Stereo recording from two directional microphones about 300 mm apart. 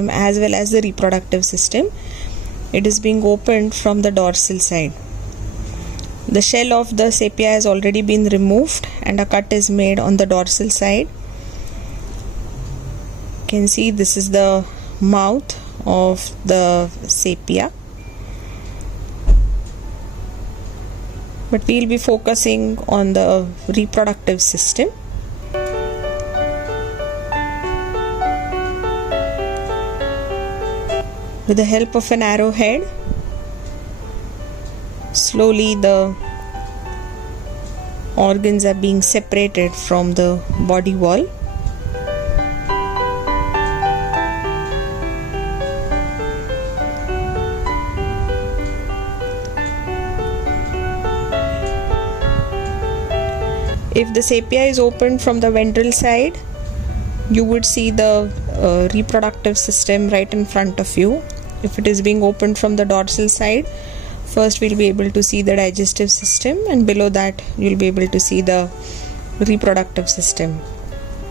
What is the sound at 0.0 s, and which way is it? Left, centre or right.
Speech, right.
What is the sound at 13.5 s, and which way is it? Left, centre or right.
Speech, right.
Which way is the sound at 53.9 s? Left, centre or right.
Right.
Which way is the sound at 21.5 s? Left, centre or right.
Right.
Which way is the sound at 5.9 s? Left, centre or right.
Right.